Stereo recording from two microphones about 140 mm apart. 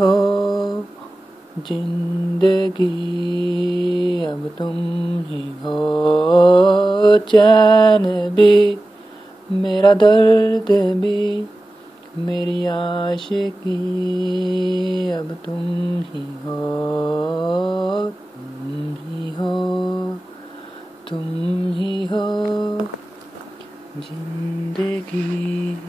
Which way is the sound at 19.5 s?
Centre (ahead or behind).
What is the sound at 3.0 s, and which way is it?
Mantra, 35° right (ahead or behind).